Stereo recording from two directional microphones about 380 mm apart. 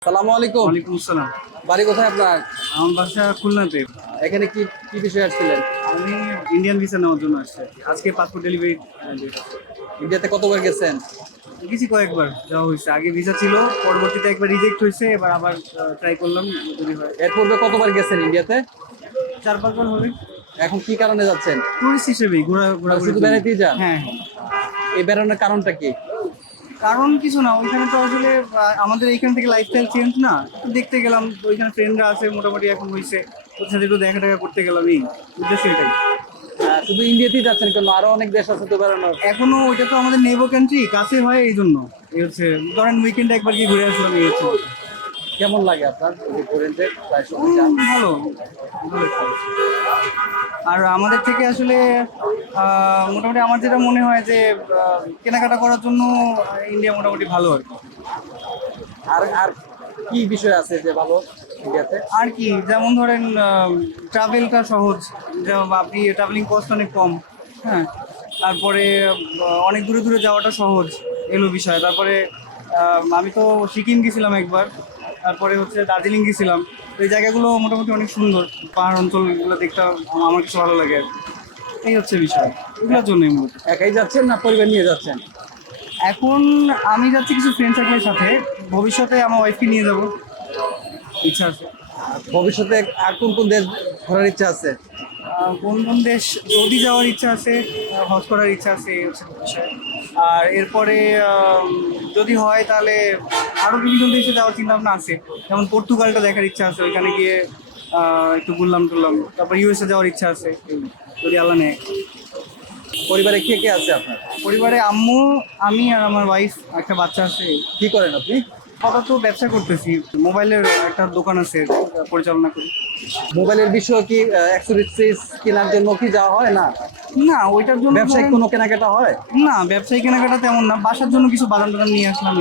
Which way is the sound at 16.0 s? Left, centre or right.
Left.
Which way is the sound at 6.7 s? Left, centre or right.
Left.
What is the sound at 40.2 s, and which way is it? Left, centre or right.
Speech, left.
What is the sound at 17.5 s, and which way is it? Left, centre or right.
Speech, right.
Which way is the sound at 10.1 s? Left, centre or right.
Right.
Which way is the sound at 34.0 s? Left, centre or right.
Left.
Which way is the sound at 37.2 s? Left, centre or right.
Right.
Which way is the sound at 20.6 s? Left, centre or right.
Right.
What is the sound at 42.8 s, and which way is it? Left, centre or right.
Speech, left.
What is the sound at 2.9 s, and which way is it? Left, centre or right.
A man's voice, left.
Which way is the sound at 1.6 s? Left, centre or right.
Right.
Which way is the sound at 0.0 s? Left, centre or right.
Right.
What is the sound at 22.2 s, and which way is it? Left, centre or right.
Speech, left.